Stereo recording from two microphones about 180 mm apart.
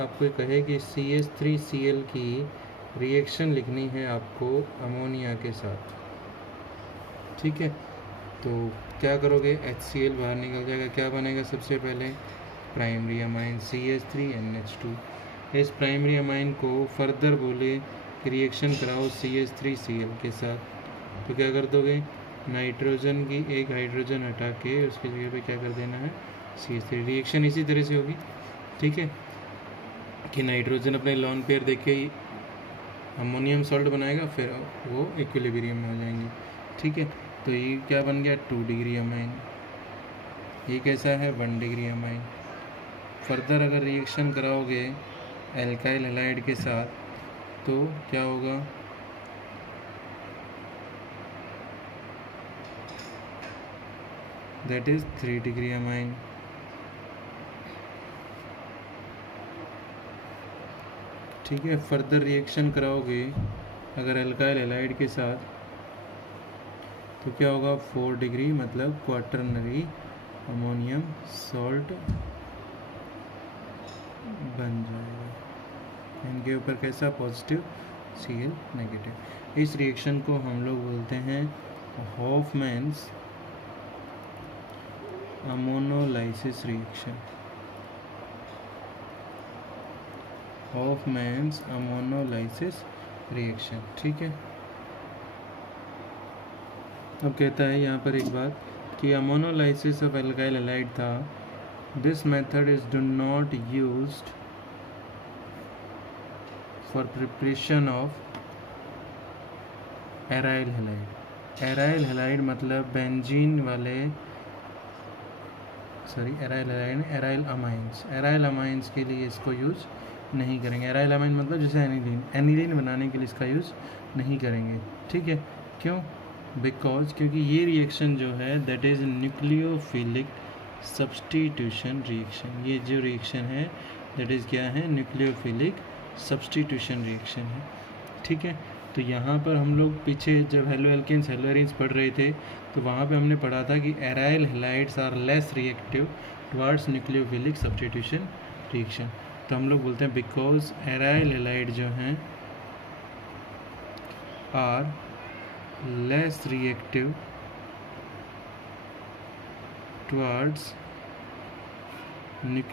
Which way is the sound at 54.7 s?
55° left (ahead or behind).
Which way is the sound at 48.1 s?
60° left (ahead or behind).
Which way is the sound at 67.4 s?
55° left (ahead or behind).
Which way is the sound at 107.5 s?
60° left (ahead or behind).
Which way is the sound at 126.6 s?
65° left (ahead or behind).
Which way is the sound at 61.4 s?
55° left (ahead or behind).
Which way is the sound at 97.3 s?
60° left (ahead or behind).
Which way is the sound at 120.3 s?
65° left (ahead or behind).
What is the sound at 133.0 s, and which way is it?
Speech, 60° left (ahead or behind).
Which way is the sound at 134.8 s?
65° left (ahead or behind).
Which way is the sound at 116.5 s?
65° left (ahead or behind).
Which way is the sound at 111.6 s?
55° left (ahead or behind).